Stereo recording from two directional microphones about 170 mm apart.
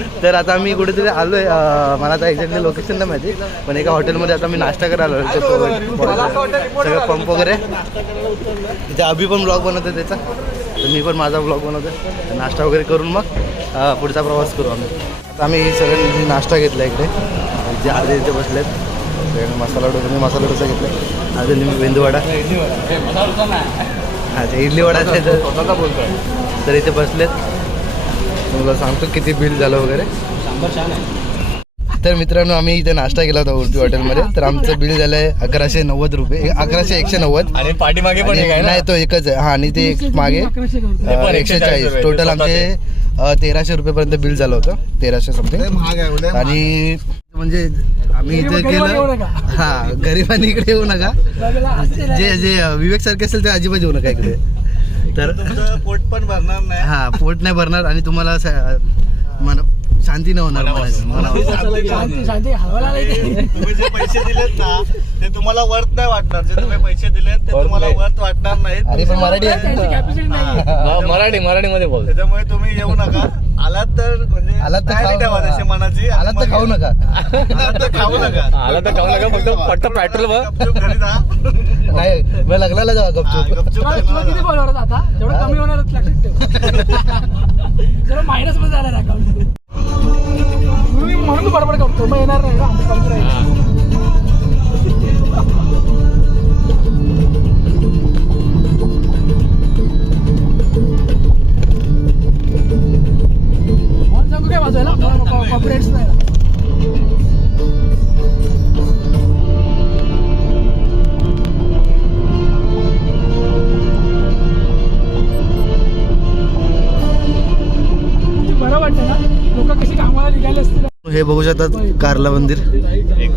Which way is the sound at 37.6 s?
45° left (ahead or behind).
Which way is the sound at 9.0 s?
35° right (ahead or behind).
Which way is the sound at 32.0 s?
Centre (ahead or behind).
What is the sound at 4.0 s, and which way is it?
A man's voice, 5° right (ahead or behind).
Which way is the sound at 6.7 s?
10° right (ahead or behind).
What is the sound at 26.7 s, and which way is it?
Speech, centre (ahead or behind).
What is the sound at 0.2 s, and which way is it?
Speech, 5° right (ahead or behind).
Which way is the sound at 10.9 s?
Centre (ahead or behind).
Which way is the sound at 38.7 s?
5° right (ahead or behind).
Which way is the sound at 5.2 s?
20° left (ahead or behind).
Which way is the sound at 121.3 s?
15° right (ahead or behind).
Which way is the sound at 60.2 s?
5° right (ahead or behind).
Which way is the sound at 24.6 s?
5° right (ahead or behind).